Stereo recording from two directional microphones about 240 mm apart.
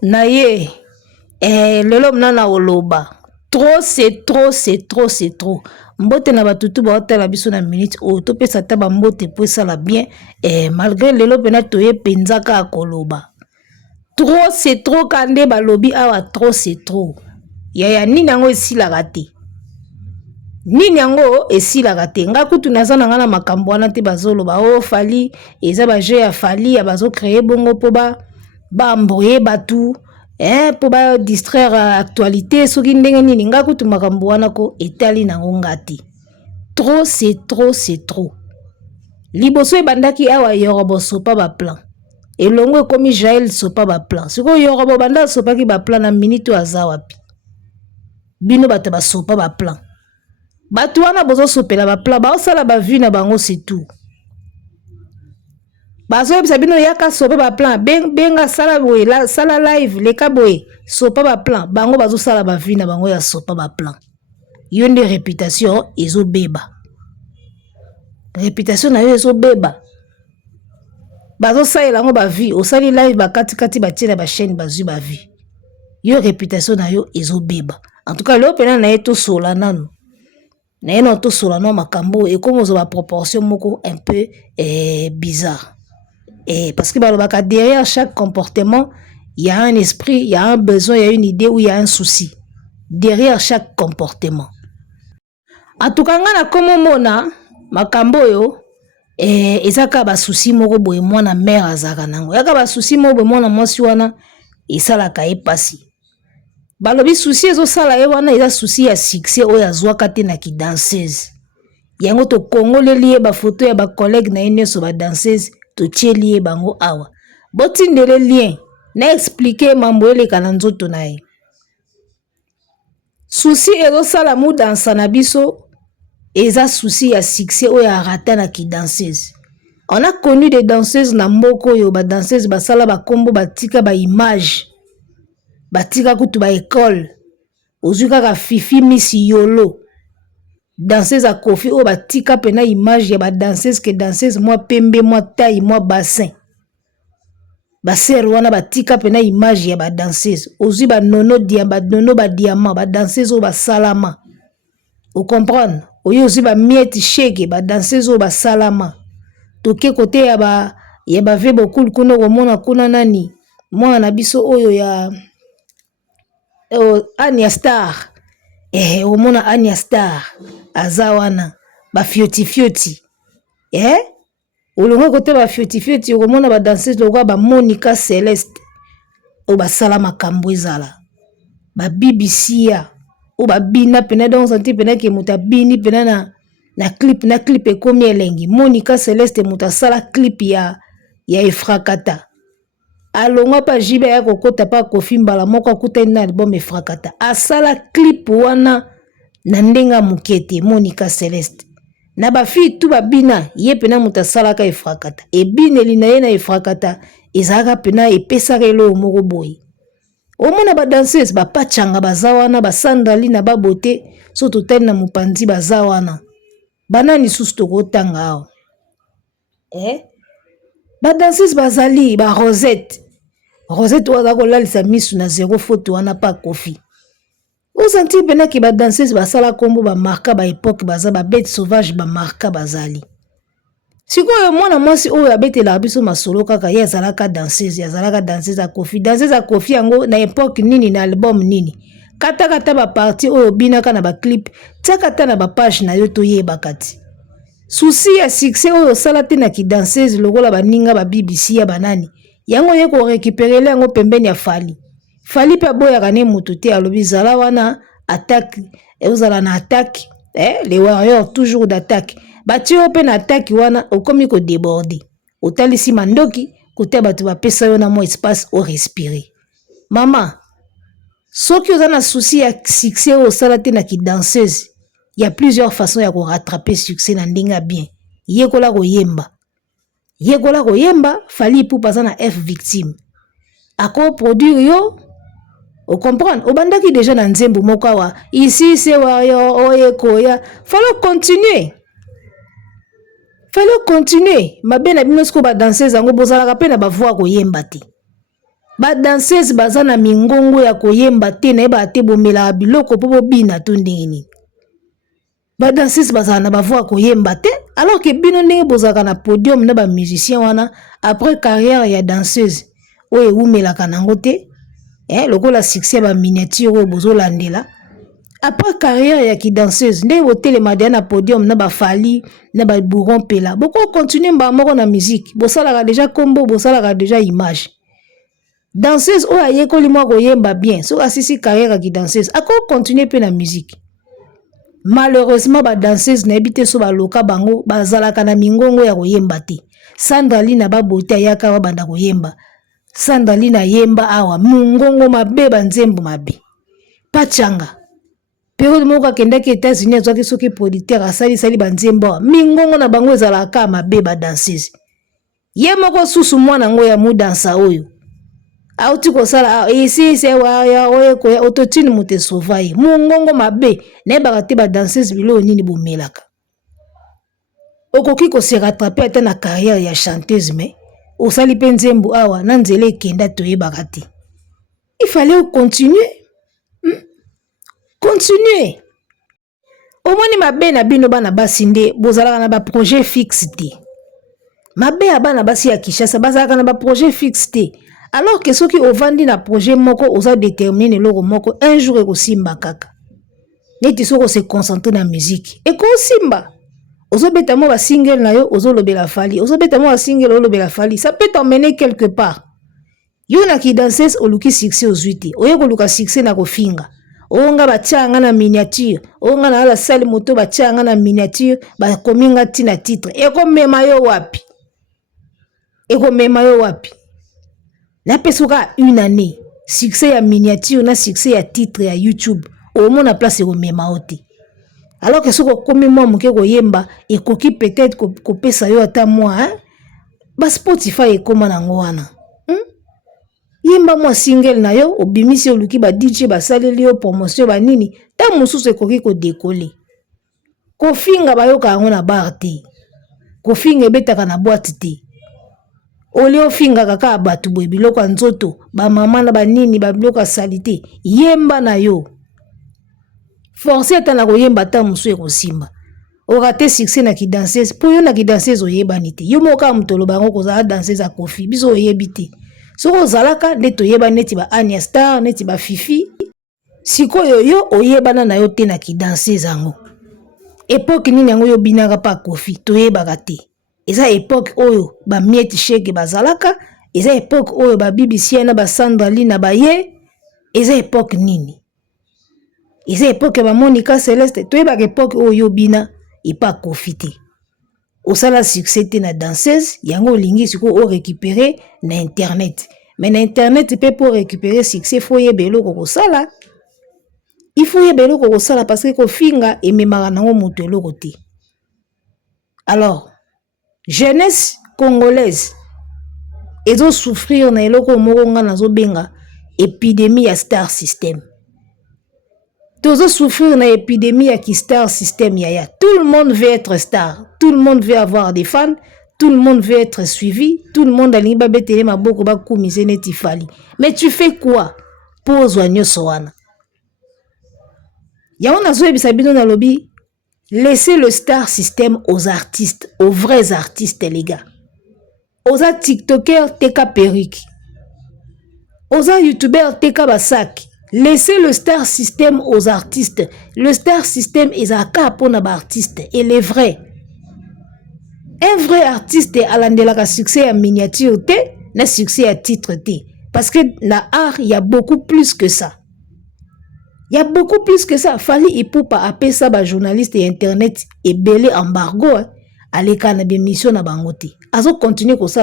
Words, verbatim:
naye eh lelo mnana oloba trop c'est trop c'est trop c'est trop mbote na batutu ba hôtel biso na minute o to pesa ta ba mbote pour ça la bien eh malgré lelo pena toye penzaka akoloba trop c'est trop kande balobi awa trop c'est trop ya ya nini yango esila raté nini yango esila raté nga kutu nazana ngana makambo wana te bazolo ba o fali eza ba je ya fali ya bazo créer bongo po ba ba mboye batu eh po ba distraire actualité soki ndenge nini nga kutu makambo wana ko etali nango ngati trop c'est trop c'est trop liboso ebandaki awa yorobo sopa ba plan elongo komi Jaël sopa ba plan siko yorobo banda sopa ki ba plan na minute azawapi bino bata ba sopa ba plan batu wana bozo sopela ba plan ba osala ba vue na bango c'est tout bazo yebisa bino yaka sopa ba plan ben benga sala boye la sala live le kaboye sopa ba plan bango bazo sala ba vue na bango ya sopa ba plan yonde réputation ezo beba réputation na yo ezo beba bazo sala ngo ba vue osali live ba kati kati ba tina ba chaîne bazu ba vue yo réputation na yo ezo beba en tout cas le pena na eto sola nanu na eno to sola no makambo et comme ozo ba proportion moko un peu eh, bizarre et parce que bah, derrière chaque comportement il y a un esprit, il y a un besoin, il y a une idée ou il y a un souci derrière chaque comportement. En tout cas ngana komo mona makambo yo eh ezaka ba souci moko boye mwana mère azaka nango yaka ba souci moko mwana mwasi wana esala ka epasi balobi souci ezo sala ye wana eza souci ya succès oyo azwaka te na ki danseuse yango to Congo lié ba photo ya ba collègue na ene so ba danseuse to lié bango awa botindele lien na expliquer mambo ele kana nzoto nae souci ezo sala mu dansa na biso eza souci ya succès oyo arata na ki danseuse. On a connu des danseuses na mboko yo ba danseuses ba sala ba kombo ba tika ba image batika kutu ba école ozuka ka fifi misi yolo danseuse a kofi o batika pena image ya ba danseuse que danseuse moi pembe moi taille moi bassin ba ser wana batika pena image ya ba danseuse ozu ba nono dia ba nono ba diamant ba danseuse o ba salama o comprendre oyo ozu ba miette shege ba danseuse o ba salama toke côté ya ba ya ba ve beaucoup kuno ko mona kuna nani moi na biso oyo ya Oh, Anya Star eh omona Anya Star azawana ba fioti fioti eh olongo kote ba fioti fioti omona ba danseuse lokwa ba Monica Celeste o ba salama kambwezala ba B B C ya o ba bina pena donc senti pena ke muta bini pena na na clip na clip e komi elengi Monica Celeste muta sala clip ya ya Efrakata alonga pa jibe ya kokota pa kofi mbala moko akuta ina album Efrakata asala clip wana na ndenga mukete Monica Celeste na ba fi tu ba bina ye pena mutasala ka Efrakata e bineli na ye na Efrakata ezaka pena epesa relo moko boy omona ba danseuse ba pachanga bazawana ba sandali na ba beauté so totel na mupanzi bazawana banani susto kotanga ao eh ba danseuse bazali ba Rosette Rosette waza ko lalisa misu na zéro photo wana pa kofi o senti pena ki ba danseuse ba sala kombo ba marka ba époque baza ba bête sauvage ba marka bazali sikoyo mwana mwasi oyo abetela biso masolo kaka ya zalaka danseuse ya zalaka danseuse a kofi danseuse a kofi yango na époque nini na album nini kata kata ba partie oyo binaka na ba clip tsaka na ba page na yo to yeba kati souci ya succès oyo sala te na ki danseuse lokola baninga ba B B C ya banani yango ye ko récupérer yango pembeni ya fali fali pe boya kane mutu te alobi zala wana attaque et vous allez na attaque eh les warriors toujours d'attaque bati open attaque wana okomi ko déborder otalisi mandoki kote batu ba pesa yo na mo espace au respirer mama soki ozana souci ya succès o sala te na ki danseuse il y a plusieurs façons ya ko rattraper succès na ndinga bien yekola ko yemba yekola ko yemba fali pour passer na F victime ako produire yo o comprendre o bandaki déjà na nzembo moko wa ici c'est wa yo oyekoya fallait continuer fallait continuer mabena bino sko ba danseuse ngo bozala ka pena ba voix ko yemba te ba danseuse baza na mingongo ya koyemba te na yeba te bomela biloko po bobina to ndenge. Ba danseuse baza na bavoix koyemba te alors que bino ndenge bozaka na podium na ba musicien wana après carrière ya danseuse oye umela kanango te eh lokola succès ba miniature bozolandela après carrière ya ki danseuse ndenge botele madia na podium na ba Fali na ba Bourron Pela boko continuer mba moko na musique bosalaka déjà combo bosalaka déjà image. Danseuse o ayekoli mwa koyemba bien so asisi carrière ki danseuse ako continuer pe na musique. Malheureusement ba danseuse na ebité so ba loka bango bazalaka na mingongo ya koyemba te. Sandalina ba bote ayaka wa banda koyemba. Sandalina yemba awa mungongo mabe banzembo mabe. Pachanga. Pero moka kenda ke États-Unis azwaki soki producteur asali sali banzembo mingongo na bango ezalaka mabe ba danseuse. Ye moko susu mwana ngo ya mu dansa oyo. Auti ko sala ici c'est wa ya oye ko ya autotune mute sovai mungongo mabe na ba te ba danseuse bilo nini bomelaka. Okoki ko se rattraper ata na carrière ya chanteuse mais osali penzembo awa na nzele kenda toyebaka te. Il fallait continuer. Hmm? Continuer. Omoni mabe na bino bana basinde bozalaka na ba projet fixe te. Mabe abana basi ya Kishasa bazalaka na ba projet fixe te. Alors que ceux qui ont vendu na projet moko osa déterminer loro moko un jour eko simba kaka. Neti soko se concentrer na musique. Eko simba. Ozo beta mo ba single na yo ozo lobela Fali. Ozo beta mo ba single o lobela Fali. Ça peut t'emmener quelque part. Yo na ki danseuse oluki succès ozuiti. Oye ko luka succès na ko finga. Onga ba tianga na miniature. Onga na la salle moto ba tianga na miniature ba kominga tina titre. Eko mema yo wapi? Eko mema yo wapi? Na pesoka une année, succès ya miniature na succès ya titre ya YouTube, au moins na place au même oti. Alors que ce qu'on comme moi moke ko yemba et koki peut-être ko ko pesa yo ata moi hein. Ba Spotify e koma na ngwana. Hein? Yemba moi single na yo obimisi oluki ba D J ba saleli yo promotion ba nini, ta mususu ekoki ko décoller. Ko finga ba yo ka ngona bar te. Ko finga betaka na boîte te. Oleo finga kaka abatu boy biloko nzoto ba mama na ba nini ba biloko salite yemba na yo forcer ta na ko yemba ta musu eko simba o raté succès na ki danseuse po yo na ki danseuse oyeba nite yo moka mutolo bango ko za danseuse a kofi biso oyebite soko zalaka neto yeba neti ba Anya Star neti ba Fifi siko yo yo oyebana na yo te na ki danseuse ango époque nini yango yo binaka pa kofi toyeba kate. Eza époque oyo ba mieti sheke bazalaka, eza époque oyo ba B B C na ba Sandalina ba ye, eza époque nini? Eza époque ba Monica Celeste, toyeba époque oyo bina ipa kofite. Osala succès te na danseuse, yango lingi siko o récupérer na internet. Mais na internet peut pour récupérer succès faut yebelo ko sala. Il faut yebelo ko sala parce que ko finga e memara nango moto eloko te. Alors jeunesse congolaise ezo souffrir na eloko moko nga nazo benga épidémie ya star system. Tozo souffrir na épidémie ya ki star system ya ya. Tout le monde veut être star, tout le monde veut avoir des fans, tout le monde veut être suivi, tout le monde alingi ba betele maboko ba kumise neti Fali. Mais tu fais quoi pour soigner soana? Ya on azo ebisa bino na lobby. Laissez le star system aux artistes, aux vrais artistes, les gars. Aux tiktokers, teka perruque. Aux youtubers, teka basak. Laissez le star system aux artistes. Le star system est à cap pour les artistes. Et les vrais. Un vrai artiste est à l'andelaka succès à miniature T, n'a succès à titre T. Parce que dans l'art, il y a beaucoup plus que ça. Il y a beaucoup plus que ça. Fali et poupa appeler ça ba journaliste et internet et belé embargo. Hein. Allez kana be mission na bangote. Azo continuer comme ça.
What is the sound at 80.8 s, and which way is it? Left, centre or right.
Speech, left.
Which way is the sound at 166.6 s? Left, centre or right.
Left.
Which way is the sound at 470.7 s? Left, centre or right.
Left.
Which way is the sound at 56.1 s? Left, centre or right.
Left.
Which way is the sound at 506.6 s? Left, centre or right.
Left.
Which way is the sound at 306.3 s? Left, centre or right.
Left.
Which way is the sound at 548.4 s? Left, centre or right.
Left.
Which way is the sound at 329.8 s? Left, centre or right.
Left.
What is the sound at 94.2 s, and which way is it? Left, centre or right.
Speech, left.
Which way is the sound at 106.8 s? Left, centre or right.
Left.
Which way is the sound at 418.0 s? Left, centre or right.
Left.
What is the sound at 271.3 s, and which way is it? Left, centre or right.
A woman's voice, left.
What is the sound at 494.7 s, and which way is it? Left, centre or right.
Speech, left.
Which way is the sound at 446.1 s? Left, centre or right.
Left.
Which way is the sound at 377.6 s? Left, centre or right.
Left.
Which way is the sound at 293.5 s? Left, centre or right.
Left.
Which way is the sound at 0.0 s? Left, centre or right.
Left.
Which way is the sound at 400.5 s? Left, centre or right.
Left.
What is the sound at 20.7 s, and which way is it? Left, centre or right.
Speech, left.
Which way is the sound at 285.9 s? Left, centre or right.
Left.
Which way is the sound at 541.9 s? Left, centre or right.
Left.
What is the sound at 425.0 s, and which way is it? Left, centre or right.
Speech, left.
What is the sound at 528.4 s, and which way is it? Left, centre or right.
A woman's voice, left.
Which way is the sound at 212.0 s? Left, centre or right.
Left.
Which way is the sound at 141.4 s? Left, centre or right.
Left.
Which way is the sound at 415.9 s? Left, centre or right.
Left.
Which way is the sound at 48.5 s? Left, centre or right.
Left.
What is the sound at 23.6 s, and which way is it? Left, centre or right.
Speech, left.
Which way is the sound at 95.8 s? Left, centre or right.
Left.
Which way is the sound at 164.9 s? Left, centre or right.
Left.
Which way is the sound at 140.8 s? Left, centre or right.
Left.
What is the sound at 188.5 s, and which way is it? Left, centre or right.
Speech, left.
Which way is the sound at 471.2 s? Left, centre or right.
Left.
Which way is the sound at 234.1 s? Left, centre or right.
Left.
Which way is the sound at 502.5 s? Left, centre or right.
Left.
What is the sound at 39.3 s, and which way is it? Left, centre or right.
Speech, left.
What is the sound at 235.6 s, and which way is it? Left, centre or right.
Speech, left.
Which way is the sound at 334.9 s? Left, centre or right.
Left.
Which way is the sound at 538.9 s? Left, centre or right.
Left.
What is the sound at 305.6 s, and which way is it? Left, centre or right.
A woman's voice, left.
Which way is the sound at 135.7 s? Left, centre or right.
Left.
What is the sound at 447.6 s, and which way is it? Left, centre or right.
Speech, left.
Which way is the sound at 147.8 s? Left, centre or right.
Left.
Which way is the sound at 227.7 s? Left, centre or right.
Left.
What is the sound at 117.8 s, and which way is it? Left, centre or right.
Speech, left.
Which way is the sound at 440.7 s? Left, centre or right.
Left.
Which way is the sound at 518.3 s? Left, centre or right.
Left.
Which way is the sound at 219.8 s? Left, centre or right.
Left.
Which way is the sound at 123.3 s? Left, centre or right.
Left.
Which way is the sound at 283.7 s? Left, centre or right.
Left.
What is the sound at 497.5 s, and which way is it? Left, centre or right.
Speech, left.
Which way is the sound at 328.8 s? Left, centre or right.
Left.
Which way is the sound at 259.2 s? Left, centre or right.
Left.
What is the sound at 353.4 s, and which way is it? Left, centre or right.
Speech, left.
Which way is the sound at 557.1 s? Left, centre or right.
Left.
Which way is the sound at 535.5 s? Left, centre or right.
Left.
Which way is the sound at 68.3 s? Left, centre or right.
Left.